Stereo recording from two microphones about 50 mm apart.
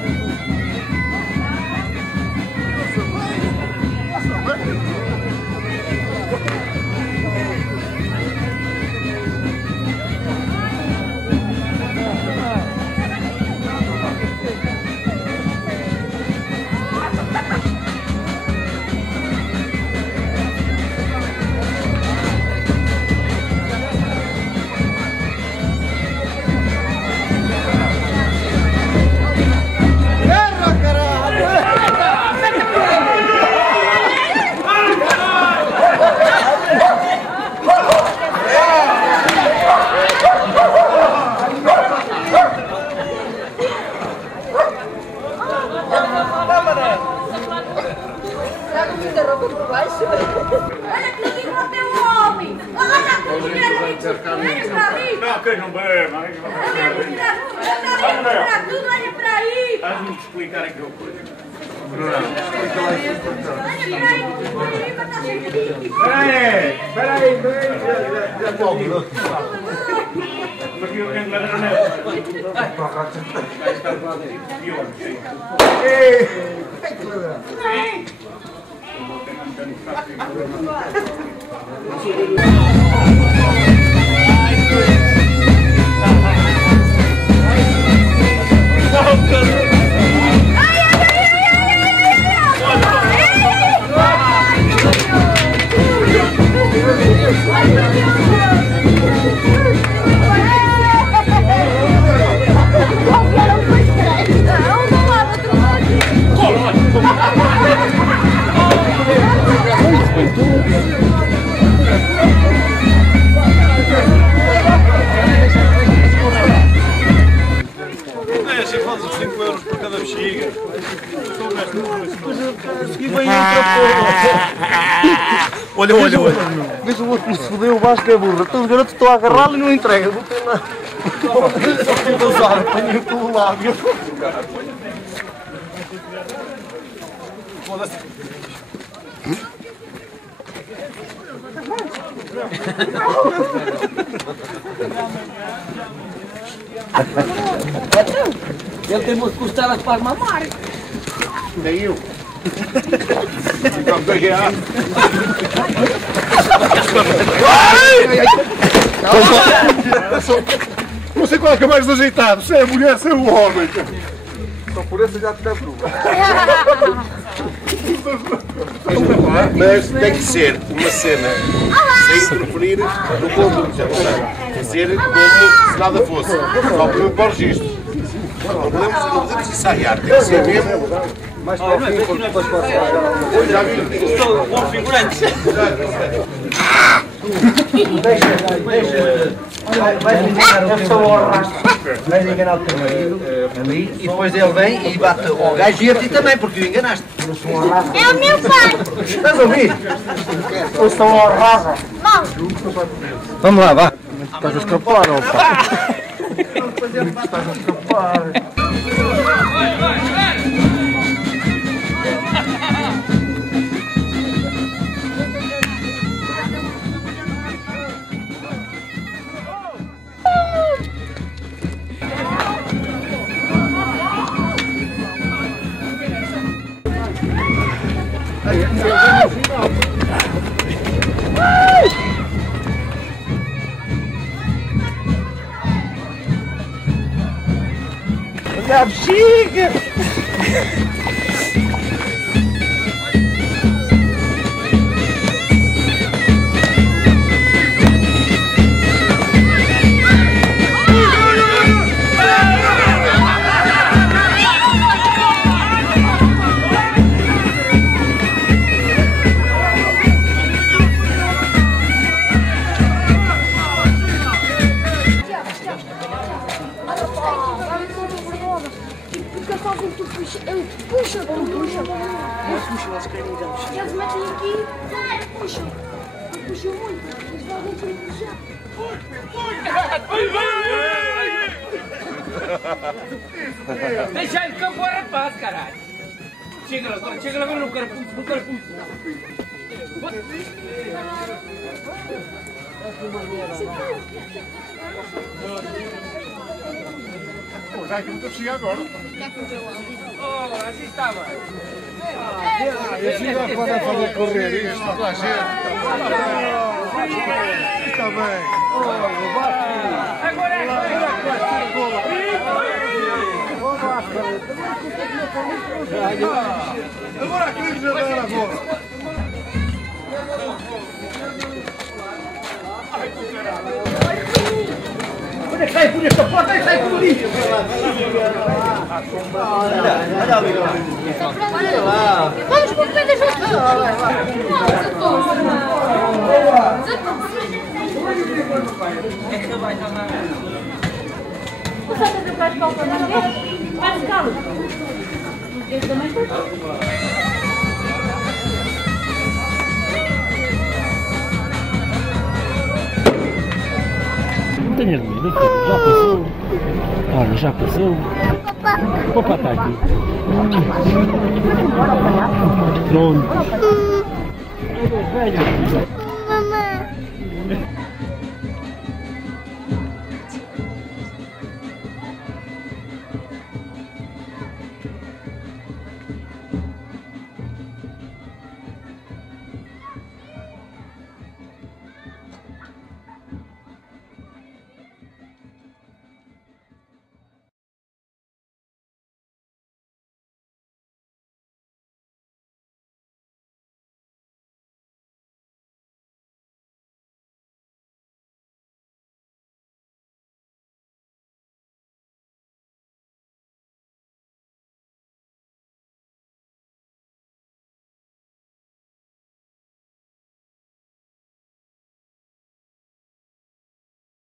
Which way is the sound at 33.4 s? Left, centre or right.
Left.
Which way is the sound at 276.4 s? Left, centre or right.
Centre.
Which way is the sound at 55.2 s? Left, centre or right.
Left.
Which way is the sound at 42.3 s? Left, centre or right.
Centre.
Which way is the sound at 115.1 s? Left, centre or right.
Centre.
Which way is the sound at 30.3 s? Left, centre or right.
Right.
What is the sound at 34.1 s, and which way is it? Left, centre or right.
Run, centre.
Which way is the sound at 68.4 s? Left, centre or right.
Centre.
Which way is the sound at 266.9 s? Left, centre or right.
Centre.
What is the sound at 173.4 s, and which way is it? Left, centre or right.
Speech, centre.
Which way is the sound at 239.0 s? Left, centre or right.
Left.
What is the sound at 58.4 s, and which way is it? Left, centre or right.
Speech, right.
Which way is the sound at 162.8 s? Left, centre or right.
Right.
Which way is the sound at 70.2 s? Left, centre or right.
Centre.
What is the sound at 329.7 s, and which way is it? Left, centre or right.
Speech, left.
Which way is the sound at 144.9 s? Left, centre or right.
Left.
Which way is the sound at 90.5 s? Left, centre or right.
Left.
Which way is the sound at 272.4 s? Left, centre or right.
Centre.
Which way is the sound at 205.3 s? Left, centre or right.
Centre.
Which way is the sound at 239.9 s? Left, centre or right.
Left.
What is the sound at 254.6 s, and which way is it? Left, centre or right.
Music, centre.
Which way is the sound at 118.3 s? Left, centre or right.
Centre.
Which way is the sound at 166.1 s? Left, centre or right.
Left.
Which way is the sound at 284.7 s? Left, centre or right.
Centre.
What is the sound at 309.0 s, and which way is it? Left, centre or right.
Speech, left.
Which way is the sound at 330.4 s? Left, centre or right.
Centre.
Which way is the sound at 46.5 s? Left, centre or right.
Left.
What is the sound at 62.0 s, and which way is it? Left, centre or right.
Speech, centre.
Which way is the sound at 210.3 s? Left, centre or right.
Centre.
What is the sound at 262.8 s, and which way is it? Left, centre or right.
Music, left.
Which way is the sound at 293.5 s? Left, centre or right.
Centre.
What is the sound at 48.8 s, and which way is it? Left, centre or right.
Speech, centre.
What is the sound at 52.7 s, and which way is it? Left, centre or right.
Chatter, right.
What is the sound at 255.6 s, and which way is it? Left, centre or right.
Music, left.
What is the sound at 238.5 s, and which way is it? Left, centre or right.
Music, centre.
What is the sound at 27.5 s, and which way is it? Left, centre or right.
Bagpipes, centre.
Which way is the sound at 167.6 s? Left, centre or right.
Left.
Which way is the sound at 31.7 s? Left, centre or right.
Centre.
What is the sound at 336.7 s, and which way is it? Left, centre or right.
Speech, centre.